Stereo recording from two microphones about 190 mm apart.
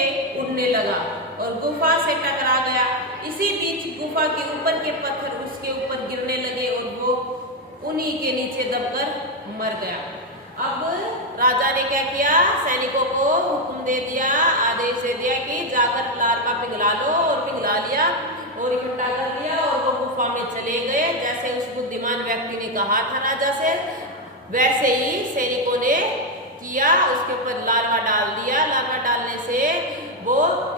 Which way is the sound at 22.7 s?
45° right (ahead or behind).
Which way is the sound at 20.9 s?
45° right (ahead or behind).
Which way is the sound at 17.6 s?
50° right (ahead or behind).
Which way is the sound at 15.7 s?
45° right (ahead or behind).